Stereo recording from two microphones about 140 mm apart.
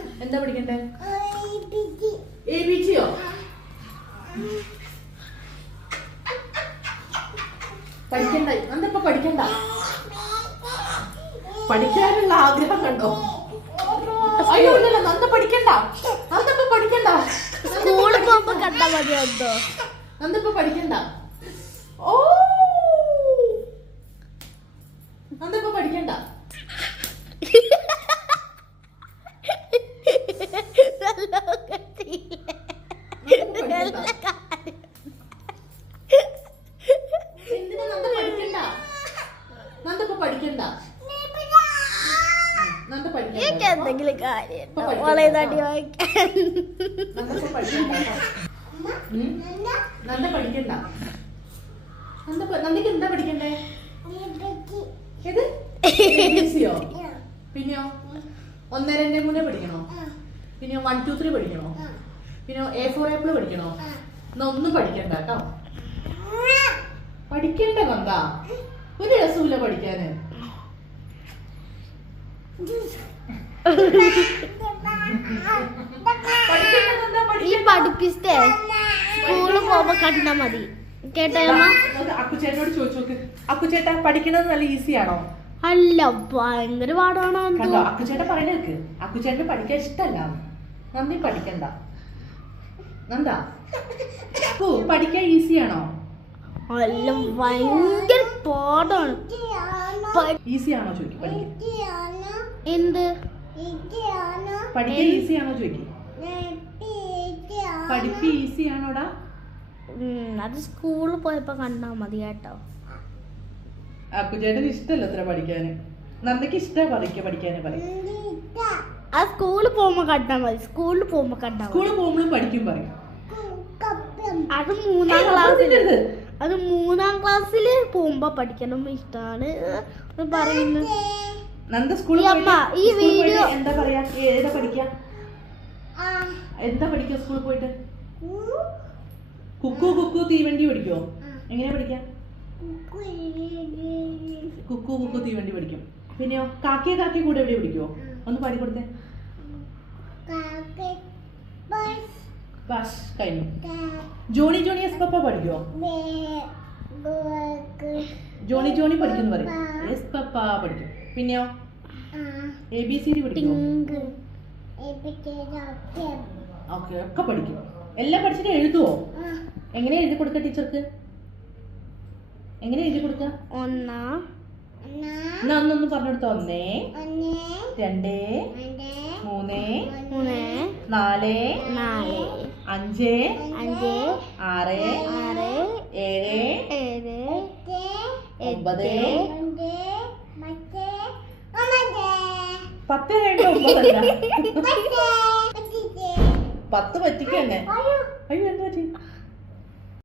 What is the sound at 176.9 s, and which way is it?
Child singing, 25° right (ahead or behind).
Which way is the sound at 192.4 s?
40° right (ahead or behind).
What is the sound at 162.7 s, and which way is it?
A woman's voice, 35° right (ahead or behind).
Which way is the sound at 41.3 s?
25° right (ahead or behind).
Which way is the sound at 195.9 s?
35° right (ahead or behind).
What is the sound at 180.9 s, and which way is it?
A woman's voice, 35° right (ahead or behind).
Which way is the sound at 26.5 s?
Centre (ahead or behind).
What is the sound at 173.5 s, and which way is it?
Speech, 10° right (ahead or behind).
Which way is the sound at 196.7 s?
50° right (ahead or behind).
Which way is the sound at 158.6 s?
30° right (ahead or behind).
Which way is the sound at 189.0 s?
10° right (ahead or behind).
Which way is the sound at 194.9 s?
30° right (ahead or behind).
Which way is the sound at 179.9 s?
25° right (ahead or behind).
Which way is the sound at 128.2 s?
10° left (ahead or behind).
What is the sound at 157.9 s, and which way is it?
Music, 5° right (ahead or behind).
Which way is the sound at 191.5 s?
35° right (ahead or behind).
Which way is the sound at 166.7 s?
40° right (ahead or behind).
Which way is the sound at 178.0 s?
30° right (ahead or behind).